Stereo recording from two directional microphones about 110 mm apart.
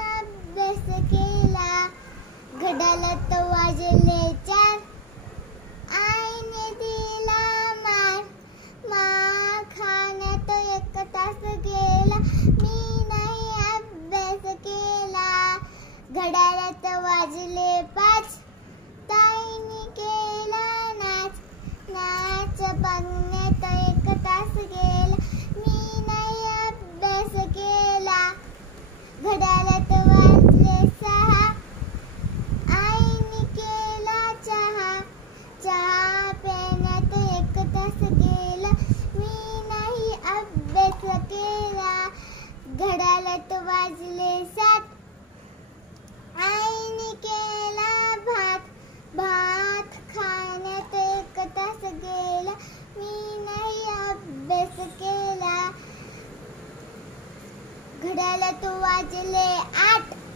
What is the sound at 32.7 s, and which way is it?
Child singing, 40° left (ahead or behind).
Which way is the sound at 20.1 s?
40° left (ahead or behind).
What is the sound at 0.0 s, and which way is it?
Child singing, 40° left (ahead or behind).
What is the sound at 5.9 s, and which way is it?
Child singing, 40° left (ahead or behind).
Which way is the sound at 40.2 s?
40° left (ahead or behind).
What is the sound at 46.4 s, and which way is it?
Child singing, 40° left (ahead or behind).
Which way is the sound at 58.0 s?
40° left (ahead or behind).